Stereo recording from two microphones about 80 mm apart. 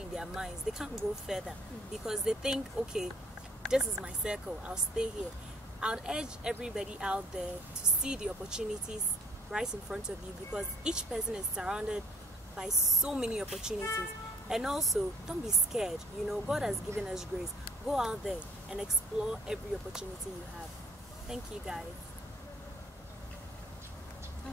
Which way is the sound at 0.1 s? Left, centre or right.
Centre.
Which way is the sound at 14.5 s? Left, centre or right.
Centre.